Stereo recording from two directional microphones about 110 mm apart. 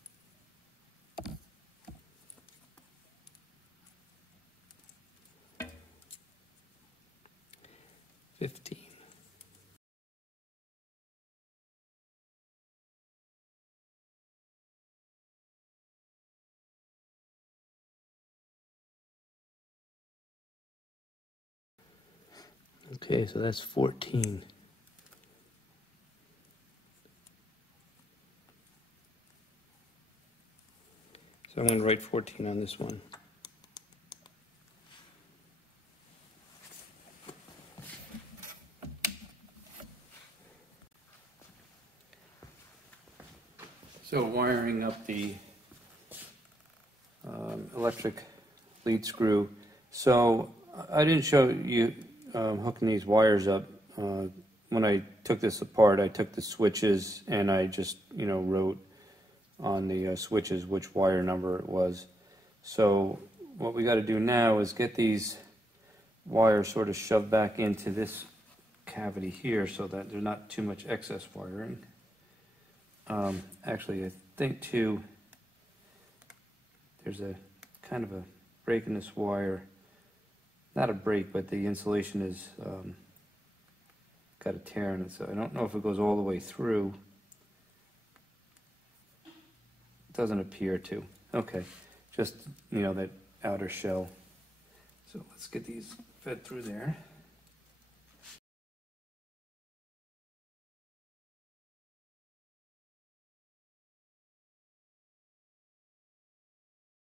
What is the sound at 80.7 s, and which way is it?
Speech, 15° right (ahead or behind).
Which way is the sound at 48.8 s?
35° right (ahead or behind).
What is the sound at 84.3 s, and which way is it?
Speech, 10° right (ahead or behind).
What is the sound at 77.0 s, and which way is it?
Speech, 15° right (ahead or behind).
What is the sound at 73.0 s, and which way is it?
Speech, 10° right (ahead or behind).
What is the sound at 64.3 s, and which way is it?
Speech, 30° right (ahead or behind).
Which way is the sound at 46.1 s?
15° right (ahead or behind).